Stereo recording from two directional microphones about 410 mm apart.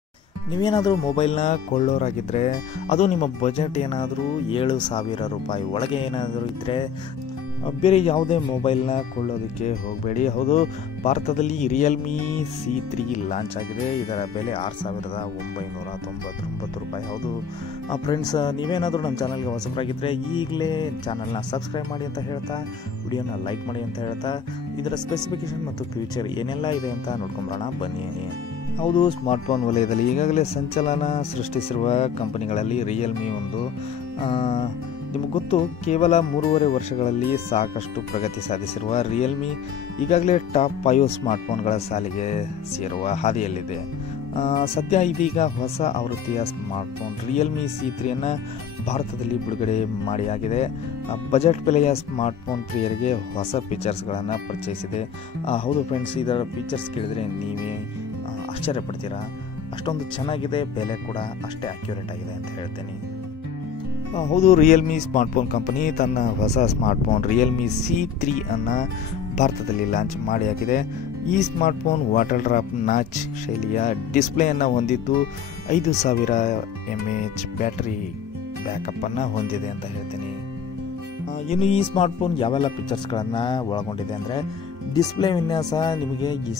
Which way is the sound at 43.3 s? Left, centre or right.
Centre.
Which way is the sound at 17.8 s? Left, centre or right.
Centre.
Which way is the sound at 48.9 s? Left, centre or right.
Centre.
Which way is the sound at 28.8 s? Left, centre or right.
Centre.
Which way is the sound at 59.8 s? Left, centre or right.
Centre.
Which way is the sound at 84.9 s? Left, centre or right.
Centre.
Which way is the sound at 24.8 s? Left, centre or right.
Centre.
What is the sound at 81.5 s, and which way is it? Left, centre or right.
Speech, centre.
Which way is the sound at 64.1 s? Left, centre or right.
Centre.